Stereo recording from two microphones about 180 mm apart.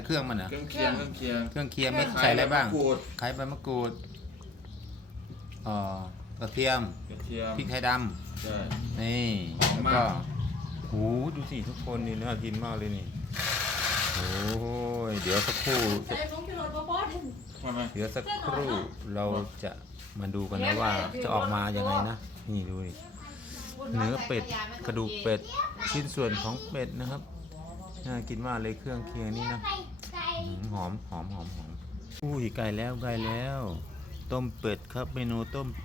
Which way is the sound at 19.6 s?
10° right (ahead or behind).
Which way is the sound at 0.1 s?
5° right (ahead or behind).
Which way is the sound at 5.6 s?
10° right (ahead or behind).